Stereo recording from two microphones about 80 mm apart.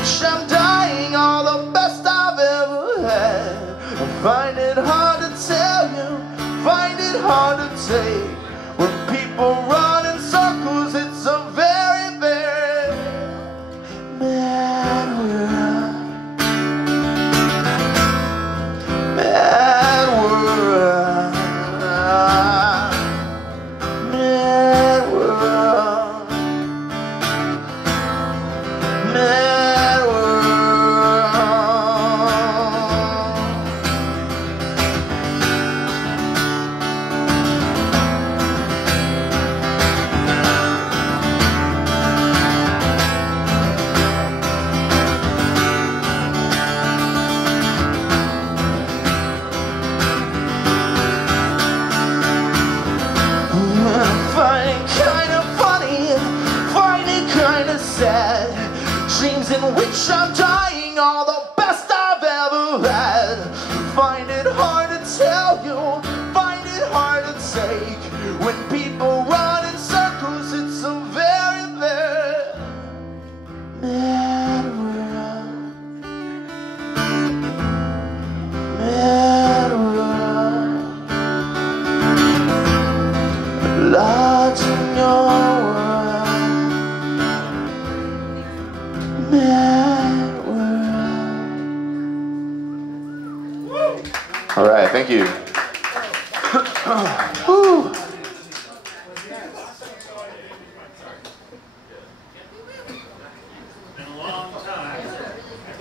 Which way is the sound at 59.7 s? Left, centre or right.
Centre.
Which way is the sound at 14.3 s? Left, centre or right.
Centre.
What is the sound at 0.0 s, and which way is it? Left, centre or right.
Music, centre.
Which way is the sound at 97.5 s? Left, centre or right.
Centre.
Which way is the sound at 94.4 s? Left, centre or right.
Centre.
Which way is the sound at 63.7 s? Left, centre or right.
Centre.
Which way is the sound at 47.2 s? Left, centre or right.
Centre.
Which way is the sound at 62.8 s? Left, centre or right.
Centre.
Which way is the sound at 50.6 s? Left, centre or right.
Centre.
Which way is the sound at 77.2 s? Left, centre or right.
Centre.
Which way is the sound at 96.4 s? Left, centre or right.
Centre.